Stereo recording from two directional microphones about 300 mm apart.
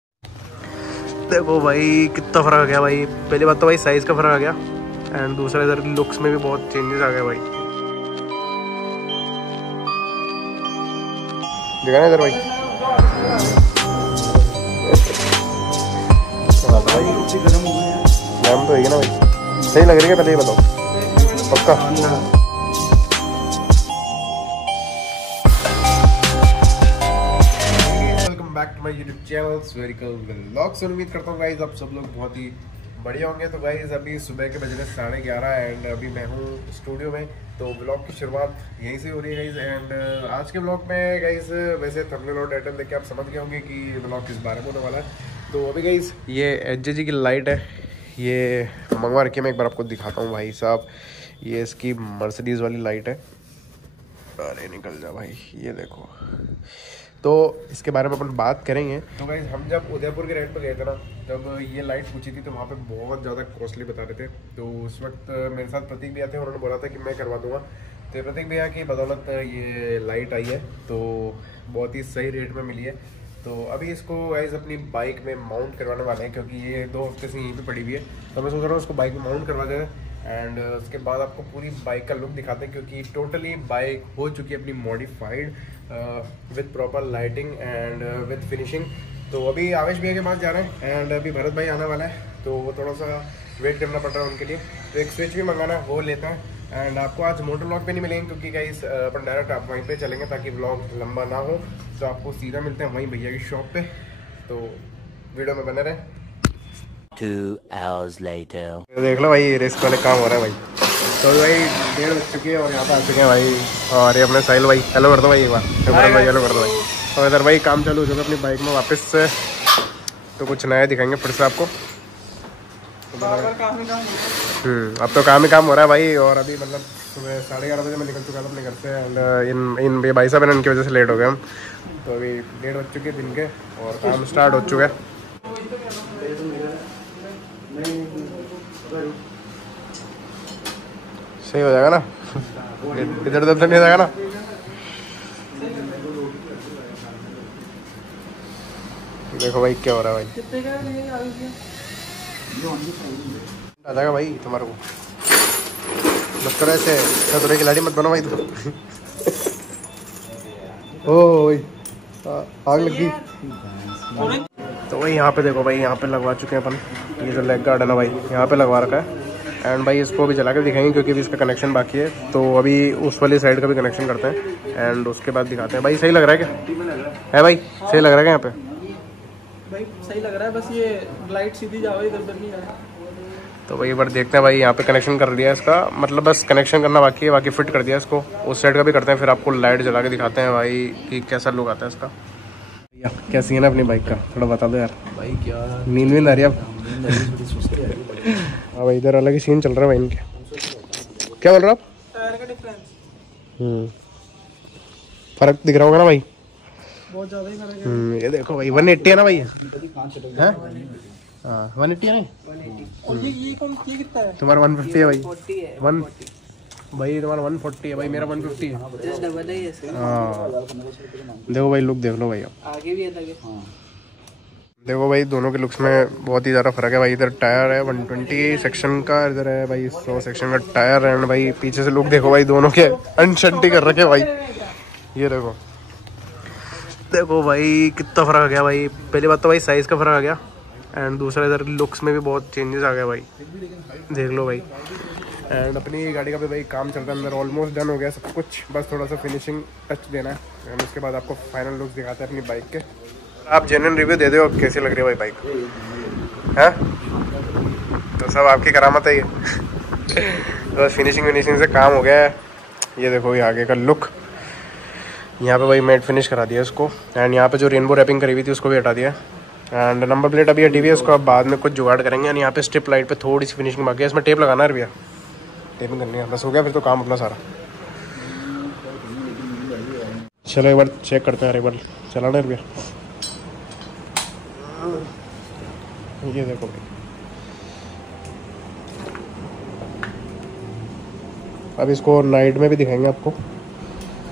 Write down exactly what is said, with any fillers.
देखो भाई कितना फ़र्क आ गया भाई। पहली बात तो भाई साइज़ का फ़र्क आ गया एंड दूसरा इधर लुक्स में भी बहुत चेंजेस आ गए भाई। देखा ना इधर भाई, गर्म तो है ना भाई, सही लग रही है पहले ये बताओ पक्का। Welcome back to my YouTube channel spherical vlogs. उम्मीद करता हूँ गाइस आप सब लोग बहुत ही बढ़िया होंगे। तो गाइस अभी सुबह के बज रहे साढ़े ग्यारह एंड अभी मैं हूँ स्टूडियो में, तो व्लॉग की शुरुआत यहीं से हो रही है गाइस। एंड आज के व्लॉग में गाइस वैसे थंबनेल और टाइटल देख के आप समझ गए होंगे कि व्लॉग किस बारे में होने वाला है। तो अभी गाइस ये एच जे जी की लाइट है, ये मंगवा रखी है, मैं एक बार आपको दिखाता हूँ भाई साहब। ये इसकी मर्सिडीज़ वाली लाइट है, अरे निकल जा भाई, ये देखो। तो इसके बारे में अपन बात करेंगे। तो गाइस हम जब उदयपुर के रेंट पे गए थे ना, तब ये लाइट पूछी थी तो वहाँ पे बहुत ज़्यादा कॉस्टली बता रहे थे। तो उस वक्त मेरे साथ प्रतीक भैया थे, उन्होंने बोला था कि मैं करवा दूँगा। तो प्रतीक भैया की बदौलत ये लाइट आई है, तो बहुत ही सही रेट में मिली है। तो अभी इसको गाइस अपनी बाइक में माउंट करवाने वाले हैं, क्योंकि ये दो हफ्ते से यहीं पे पड़ी हुई है। तो मैं सोच रहा हूँ उसको बाइक में माउंट करवा दें एंड उसके बाद आपको पूरी बाइक का लुक दिखाते हैं, क्योंकि टोटली बाइक हो चुकी है अपनी modified with proper lighting and with finishing. तो अभी आवेश भैया के पास जा रहे हैं एंड अभी भरत भाई आने वाला है, तो वो थोड़ा सा वेट करना पड़ रहा है उनके लिए। तो एक स्विच भी मंगाना है, वो लेता है। एंड आपको आज मोटर व्लॉग पे नहीं मिलेंगे, क्योंकि गाइस अपन डायरेक्ट आप वहीं पे चलेंगे ताकि व्लॉग लंबा ना हो। तो आपको सीधा मिलते हैं वहीं भैया की शॉप पे, तो वीडियो में बने रहें। Two hours later. देख लो भाई रिस्क वाले काम हो रहा है भाई। तो भाई डेढ़ बज चुकी है और यहाँ पे आ चुके हैं भाई, और ये अपने साहिल भाई हेलो कर दो भाई एक बार, भाई हेलो कर दो भाई। और इधर भाई काम चालू हो चुका अपनी बाइक में वापस से, तो कुछ नया दिखाएंगे फिर से आपको। हम्म अब तो काम ही काम हो रहा है भाई। और अभी मतलब सुबह साढ़े ग्यारह बजे मैं निकल चुका था अपने घर से एंड इन इन भाई साहब इनकी वजह से लेट हो गए हम। तो अभी डेढ़ बज चुके दिन के और काम स्टार्ट हो चुका है। सही हो जाएगा ना, इधर उधर नहीं जाएगा ना। देखो भाई क्या हो रहा है भाई, आ जाएगा भाई तुम्हारे को। बस करो ऐसे, थोड़े खिलाड़ी मत बनो भाई तुम। ओ भाई आग लगी। तो भाई यहाँ पे देखो भाई, यहाँ पे लगवा चुके हैं अपन, ये जो लेग गार्ड है ना भाई यहाँ पे लगवा रखा है। एंड भाई इसको भी जला कर दिखाएंगे, क्योंकि अभी इसका कनेक्शन बाकी है। तो अभी उस वाली साइड का भी कनेक्शन करते हैं एंड उसके बाद दिखाते हैं। भाई सही लग रहा है क्या है भाई, सही लग रहा है क्या यहाँ पे भाई? सही लग रहा है, बस ये लाइट सीधी जाओ, इधर उधर नहीं जाए। तो भाई एक बार देखते हैं भाई, यहाँ पे कनेक्शन कर दिया इसका, मतलब बस कनेक्शन करना बाकी है, बाकी फिट कर दिया इसको। उस साइड का भी करते हैं, फिर आपको लाइट जला के दिखाते हैं भाई कि कैसा लुक आता है इसका। क्या सीन है अपनी बाइक का, थोड़ा बता दो यार भाई। क्या नींद वींद आ रही है अब? हाँ भाई इधर अलग ही सीन चल रहा है भाई इनके। क्या बोल रहा आप? टायर का डिफरेंस। हम्म फर्क दिख रहा होगा ना भाई, बहुत ज्यादा ही फर्क है। हम्म ये देखो भाई वन एट्टी है ना भाई, हैं हाँ वन एट्टी है ना। और ये ये कौन ये कितना है तुम्हारा? वन फिफ्टी है भाई, वन भाई तुम्हारा वन फोर्टी है भाई, मेरा वन फिफ्टी है। जस्ट डबल है ये। हाँ देखो भाई लुक देख लो भाई, आगे भी है लगे। हाँ देखो भाई दोनों के लुक्स में बहुत ही ज़्यादा फ़र्क है भाई। इधर टायर है वन ट्वेंटी सेक्शन का, इधर है भाई सौ सेक्शन का टायर। एंड भाई पीछे से लुक देखो भाई, दोनों के अनशंटी कर रखे भाई। ये देखो देखो भाई कितना फ़र्क आ गया भाई। पहली बात तो भाई साइज़ का फ़र्क आ गया एंड दूसरा इधर लुक्स में भी बहुत चेंजेस आ गया भाई, देख लो भाई। एंड अपनी गाड़ी का भी भाई काम चलता है अंदर, ऑलमोस्ट डन हो गया सब कुछ, बस थोड़ा सा फिनिशिंग टच देना है एंड उसके बाद आपको फाइनल लुक्स दिखाते हैं अपनी बाइक के। आप जेन्युइन रिव्यू दे दो कैसे लग रही है भाई बाइक है, तो सब आपकी करामत है ये। तो बस फिनिशिंग विनिशिंग से काम हो गया है। ये देखो ये आगे का लुक, यहाँ पे भाई मैट फिनिश करा दिया इसको एंड यहाँ पे जो रेनबो रैपिंग करी हुई थी उसको भी हटा दिया। एंड नंबर प्लेट अभी हटी हुई है, उसको अब बाद में कुछ जुगाड़ करेंगे। एंड यहाँ पे स्ट्रिप लाइट पे थोड़ी सी फिनिशिंग बाकी है, इसमें टेप लगाना है भैया, टेपिंग करनी है, बस हो गया फिर तो काम अपना सारा। चलो एक बार चेक करते हैं, एक बार चलाना है भैया। ये देखो अब इसको नाइट में भी दिखाएंगे आपको।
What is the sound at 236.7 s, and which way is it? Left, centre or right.
A man's voice, centre.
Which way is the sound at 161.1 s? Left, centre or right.
Centre.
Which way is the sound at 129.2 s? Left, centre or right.
Centre.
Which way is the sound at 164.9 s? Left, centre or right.
Centre.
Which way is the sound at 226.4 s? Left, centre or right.
Centre.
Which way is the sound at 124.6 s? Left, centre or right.
Centre.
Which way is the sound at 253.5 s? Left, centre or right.
Centre.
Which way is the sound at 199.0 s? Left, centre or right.
Centre.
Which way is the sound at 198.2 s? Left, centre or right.
Centre.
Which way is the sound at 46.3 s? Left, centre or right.
Centre.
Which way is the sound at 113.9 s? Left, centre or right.
Centre.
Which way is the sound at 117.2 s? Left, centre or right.
Centre.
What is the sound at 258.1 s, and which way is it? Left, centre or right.
Speech, centre.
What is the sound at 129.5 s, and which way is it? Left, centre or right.
Speech, centre.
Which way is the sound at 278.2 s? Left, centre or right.
Centre.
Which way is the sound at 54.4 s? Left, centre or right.
Centre.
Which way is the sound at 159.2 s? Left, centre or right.
Centre.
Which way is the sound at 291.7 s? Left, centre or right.
Centre.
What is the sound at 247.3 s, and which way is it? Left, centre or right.
A man's voice, centre.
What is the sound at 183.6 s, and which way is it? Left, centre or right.
Speech, centre.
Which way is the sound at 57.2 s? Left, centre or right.
Centre.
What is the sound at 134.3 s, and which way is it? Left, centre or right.
Speech, centre.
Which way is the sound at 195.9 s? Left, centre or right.
Centre.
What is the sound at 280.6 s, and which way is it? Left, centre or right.
Speech, centre.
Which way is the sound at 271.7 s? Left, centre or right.
Centre.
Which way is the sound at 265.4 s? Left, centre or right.
Centre.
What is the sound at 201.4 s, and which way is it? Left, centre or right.
Speech, centre.